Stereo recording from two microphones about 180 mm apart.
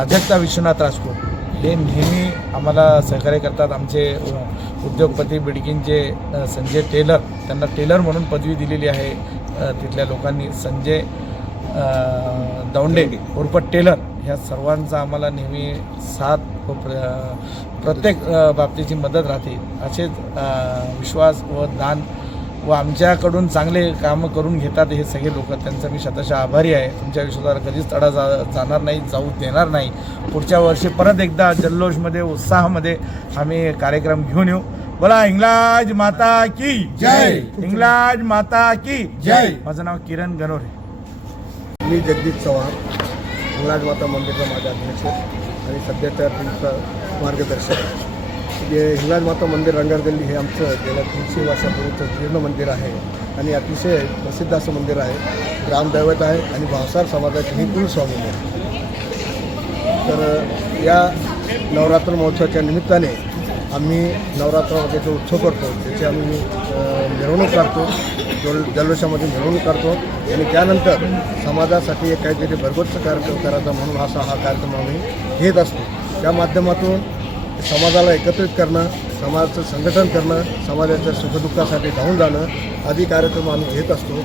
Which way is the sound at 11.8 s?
5° right (ahead or behind).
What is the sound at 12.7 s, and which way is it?
A man's voice, 5° right (ahead or behind).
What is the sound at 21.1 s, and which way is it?
A man's voice, 5° right (ahead or behind).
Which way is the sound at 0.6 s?
5° right (ahead or behind).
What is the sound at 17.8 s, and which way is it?
A man's voice, centre (ahead or behind).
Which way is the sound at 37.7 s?
5° right (ahead or behind).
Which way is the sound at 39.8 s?
Centre (ahead or behind).